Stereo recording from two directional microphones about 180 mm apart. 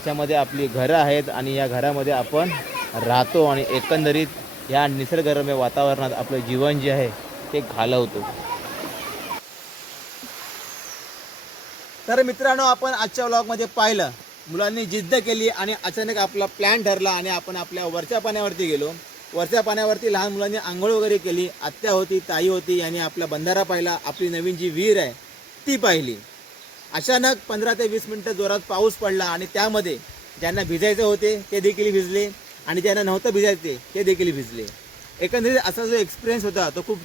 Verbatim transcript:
त्यामध्ये आपली घरं आहेत आणि या घरामध्ये आपण राहतो आणि एकंदरीत या निसर्गरम्य वातावरणात आपलं जीवन जे आहे ते घालवतो. तर मित्रांनो, आपण आजच्या व्लॉगमध्ये पाहिलं मुलांनी जिद्द केली आणि अचानक आपला प्लॅन ठरला आणि आपण आपल्या वरच्या पाण्यावरती गेलो. वरच्या पाण्यावरती लहान मुलांनी आंघोळ वगैरे केली. आत्या होती, ताई होती, यांनी आपला बंधारा पाहिला, आपली नवीन जी विहीर आहे ती पाहिली. अचानक पंधरा ते वीस मिनटं जोरात पाऊस पडला आणि त्यामध्ये ज्यांना भिजायचे होते ते देखील भिजले आणि ज्यांना नव्हतं भिजायचे ते देखील भिजले. एकंदरीत असा जो एक्सपिरियन्स होता तो खूप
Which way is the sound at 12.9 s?
25° left (ahead or behind).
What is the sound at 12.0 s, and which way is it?
Speech, centre (ahead or behind).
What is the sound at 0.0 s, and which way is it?
Speech, 5° right (ahead or behind).